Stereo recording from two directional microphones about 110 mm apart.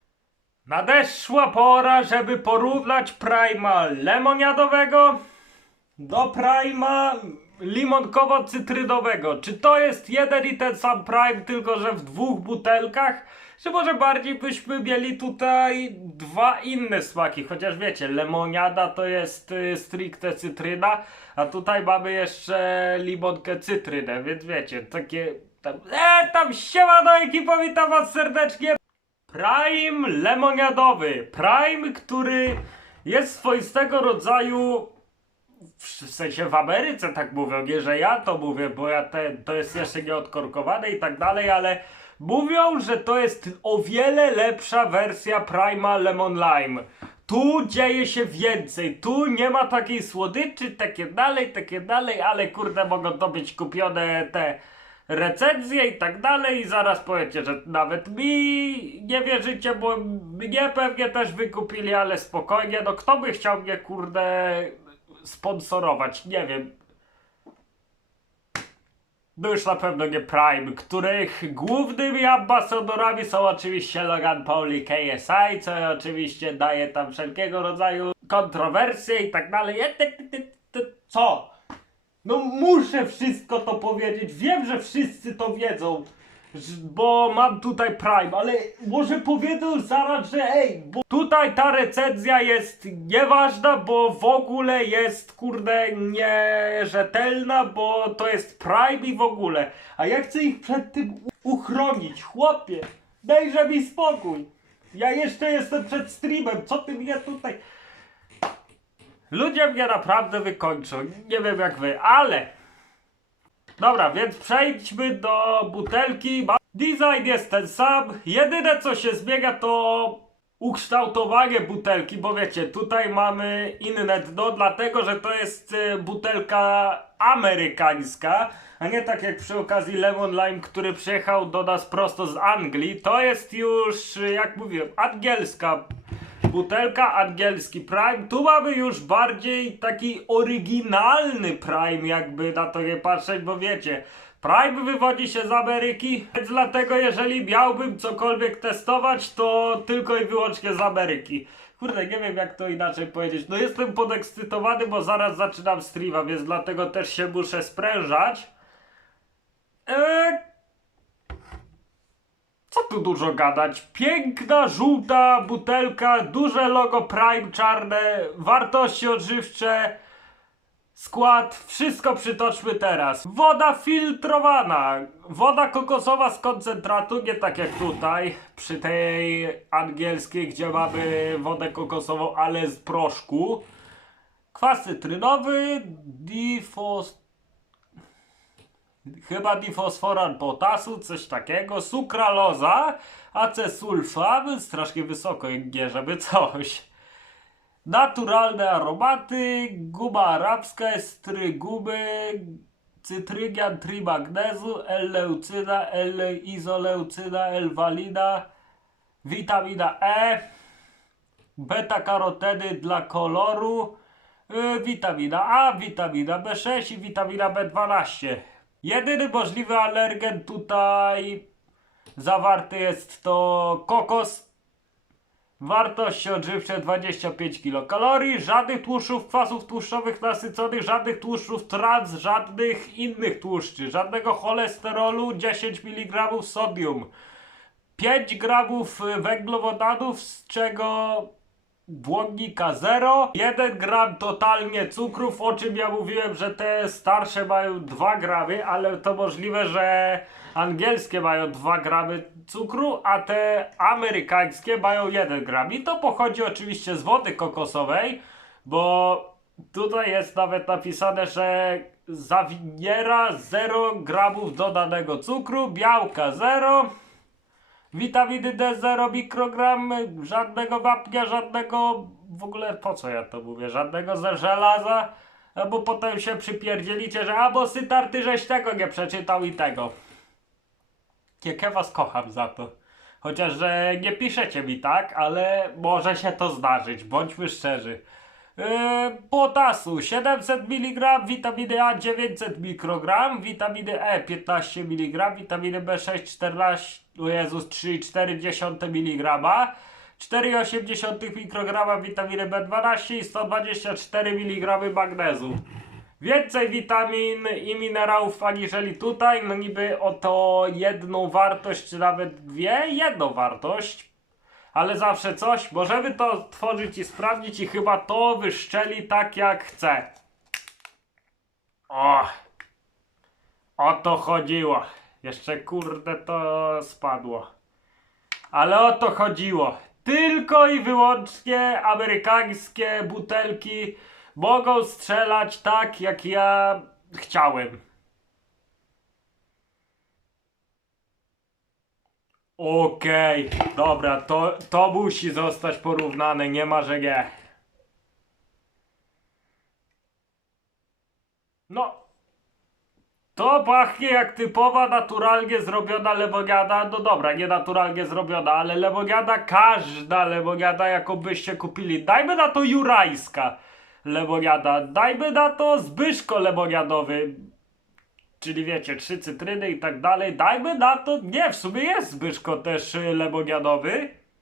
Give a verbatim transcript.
Nadeszła pora, żeby porównać Prima lemoniadowego do Prima limonkowo-cytrynowego. Czy to jest jeden i ten sam Prime, tylko że w dwóch butelkach? Czy może bardziej byśmy mieli tutaj dwa inne smaki? Chociaż wiecie, lemoniada to jest y, stricte cytryna, a tutaj mamy jeszcze limonkę cytrynę, więc wiecie, takie... Tam, e, tam siemano ekipa, witam was serdecznie! Prime lemoniadowy. Prime, który jest swoistego rodzaju, w sensie w Ameryce tak mówią, nie że ja to mówię, bo ja te, to jest jeszcze nieodkorkowane i tak dalej, ale mówią, że to jest o wiele lepsza wersja Prima Lemon Lime. Tu dzieje się więcej, tu nie ma takiej słodyczy, takie dalej, takie dalej, ale kurde, mogą to być kupione te recenzje i tak dalej i zaraz powiecie, że nawet mi nie wierzycie, bo mnie pewnie też wykupili, ale spokojnie, no kto by chciał mnie kurde sponsorować, nie wiem. No już na pewno nie Prime, których głównymi ambasadorami są oczywiście Logan Paul i K S I, co oczywiście daje tam wszelkiego rodzaju kontrowersje i tak dalej. Co? No muszę wszystko to powiedzieć, wiem, że wszyscy to wiedzą, bo mam tutaj Prime, ale może powiedzą zaraz, że ej, bo tutaj ta recenzja jest nieważna, bo w ogóle jest kurde nierzetelna, bo to jest Prime i w ogóle, a ja chcę ich przed tym uchronić, chłopie, dajże mi spokój, ja jeszcze jestem przed streamem, co ty mnie tutaj... Ludzie mnie naprawdę wykończą, nie wiem jak wy, ale... Dobra, więc przejdźmy do butelki. Design jest ten sam, jedyne co się zmienia to ukształtowanie butelki, bo wiecie, tutaj mamy inne dno, dlatego że to jest butelka amerykańska, a nie tak jak przy okazji Lemon Lime, który przyjechał do nas prosto z Anglii. To jest już, jak mówiłem, angielska butelka, angielski Prime. Tu mamy już bardziej taki oryginalny Prime, jakby na to nie patrzeć, bo wiecie, Prime wywodzi się z Ameryki, więc dlatego jeżeli miałbym cokolwiek testować, to tylko i wyłącznie z Ameryki. Kurde, nie wiem jak to inaczej powiedzieć. No jestem podekscytowany, bo zaraz zaczynam streama, więc dlatego też się muszę sprężać. Eee... Co tu dużo gadać? Piękna, żółta butelka, duże logo Prime czarne, wartości odżywcze, skład, wszystko przytoczmy teraz. Woda filtrowana, woda kokosowa z koncentratu, nie tak jak tutaj, przy tej angielskiej, gdzie mamy wodę kokosową, ale z proszku. Kwas cytrynowy, Chyba difosforat potasu, coś takiego, sukraloza, acesulfan, strasznie wysoko G, żeby coś. Naturalne aromaty, guma arabska, estry gumy, cytrygian, trimagnezu, L-leucyna, L-izoleucyna, L-walina, witamina E, beta-karoteny dla koloru, yy, witamina A, witamina B sześć i witamina B dwanaście. Jedyny możliwy alergen tutaj zawarty jest to kokos. Wartość odżywcza dwadzieścia pięć kilokalorii, żadnych tłuszczów, kwasów tłuszczowych nasyconych, żadnych tłuszczów trans, żadnych innych tłuszczy, żadnego cholesterolu, dziesięć miligramów sodium, pięć gramów węglowodanów, z czego błonnika zero, jeden gram totalnie cukrów, o czym ja mówiłem, że te starsze mają dwa gramy, ale to możliwe, że angielskie mają dwa gramy cukru, a te amerykańskie mają jeden gram. I to pochodzi oczywiście z wody kokosowej, bo tutaj jest nawet napisane, że zawiera zero gramów dodanego cukru, białka zero, witaminy D zero mikrogram, żadnego wapnia, żadnego, w ogóle po co ja to mówię, żadnego ze żelaza, bo potem się przypierdzielicie, że a bo Sytar, ty żeś tego nie przeczytał i tego. Jak ja was kocham za to. Chociaż, że nie piszecie mi tak, ale może się to zdarzyć, bądźmy szczerzy. Yy, potasu siedemset miligramów, witaminy A dziewięćset mikrogram, witaminy E piętnaście miligramów, witaminy B sześć czternaście, o Jezus, trzy przecinek cztery miligrama, cztery przecinek osiem mikrograma witaminy B dwanaście i sto dwadzieścia cztery miligramy magnezu. Więcej witamin i minerałów aniżeli tutaj, no niby o to jedną wartość, czy nawet dwie, jedną wartość. Ale zawsze coś, możemy to tworzyć i sprawdzić i chyba to wyszczeli tak jak chce. O, o to chodziło. Jeszcze kurde to spadło. Ale o to chodziło. Tylko i wyłącznie amerykańskie butelki mogą strzelać tak jak ja chciałem. Okej, okay, dobra, to, to musi zostać porównane, nie ma, że nie. No, to pachnie jak typowa naturalnie zrobiona lemoniada. No dobra, nie naturalnie zrobiona, ale lemoniada, każda lemoniada jaką byście kupili. Dajmy na to jurajska lemoniada, dajmy na to Zbyszko lemoniadowy. Czyli wiecie, trzy cytryny i tak dalej. Dajmy na to, nie, w sumie jest Zbyszko też lemoniadowy.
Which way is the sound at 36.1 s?
15° right (ahead or behind).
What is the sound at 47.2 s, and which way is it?
A man's voice, 5° right (ahead or behind).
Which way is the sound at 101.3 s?
Centre (ahead or behind).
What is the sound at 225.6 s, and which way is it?
Speech, 20° right (ahead or behind).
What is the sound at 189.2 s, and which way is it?
Speech, 20° right (ahead or behind).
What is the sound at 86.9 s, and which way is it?
Speech, 15° right (ahead or behind).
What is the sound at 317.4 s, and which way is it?
A man's voice, 15° right (ahead or behind).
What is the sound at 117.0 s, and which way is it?
A man's voice, 20° right (ahead or behind).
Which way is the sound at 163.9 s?
15° right (ahead or behind).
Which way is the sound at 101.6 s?
25° right (ahead or behind).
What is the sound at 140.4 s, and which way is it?
Speech, 20° right (ahead or behind).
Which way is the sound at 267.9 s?
20° right (ahead or behind).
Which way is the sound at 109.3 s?
20° right (ahead or behind).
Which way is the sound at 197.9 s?
20° right (ahead or behind).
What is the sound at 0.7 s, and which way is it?
Speech, 10° right (ahead or behind).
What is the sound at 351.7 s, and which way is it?
Speech, 15° right (ahead or behind).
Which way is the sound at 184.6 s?
20° right (ahead or behind).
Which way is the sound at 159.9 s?
20° right (ahead or behind).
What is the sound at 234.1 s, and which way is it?
Speech, 20° right (ahead or behind).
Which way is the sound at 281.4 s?
20° right (ahead or behind).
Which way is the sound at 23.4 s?
10° right (ahead or behind).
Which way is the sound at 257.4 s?
20° right (ahead or behind).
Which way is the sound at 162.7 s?
20° right (ahead or behind).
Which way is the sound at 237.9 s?
20° right (ahead or behind).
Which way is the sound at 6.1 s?
30° right (ahead or behind).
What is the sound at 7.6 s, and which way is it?
Speech, 10° right (ahead or behind).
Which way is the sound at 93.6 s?
20° right (ahead or behind).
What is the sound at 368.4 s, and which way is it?
Speech, 15° right (ahead or behind).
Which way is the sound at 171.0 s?
20° right (ahead or behind).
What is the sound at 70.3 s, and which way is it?
Speech, 20° right (ahead or behind).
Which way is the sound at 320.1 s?
5° left (ahead or behind).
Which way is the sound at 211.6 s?
20° right (ahead or behind).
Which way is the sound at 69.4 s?
15° right (ahead or behind).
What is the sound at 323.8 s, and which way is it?
A man's voice, 15° right (ahead or behind).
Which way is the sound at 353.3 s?
15° right (ahead or behind).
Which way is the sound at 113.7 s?
20° right (ahead or behind).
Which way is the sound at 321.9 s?
15° right (ahead or behind).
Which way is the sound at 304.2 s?
15° right (ahead or behind).